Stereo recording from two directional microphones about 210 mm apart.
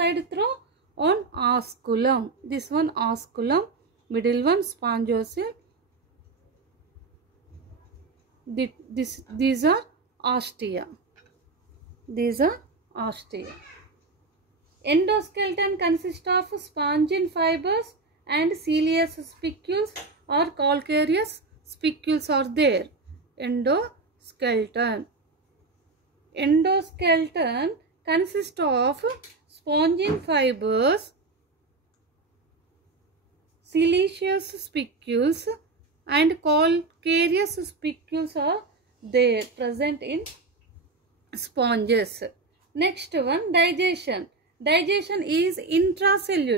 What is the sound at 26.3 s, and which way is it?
A woman's voice, 55° right (ahead or behind).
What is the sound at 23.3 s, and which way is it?
A woman's voice, 50° right (ahead or behind).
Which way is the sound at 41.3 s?
55° right (ahead or behind).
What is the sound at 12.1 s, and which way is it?
A woman's voice, 45° right (ahead or behind).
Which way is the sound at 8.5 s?
50° right (ahead or behind).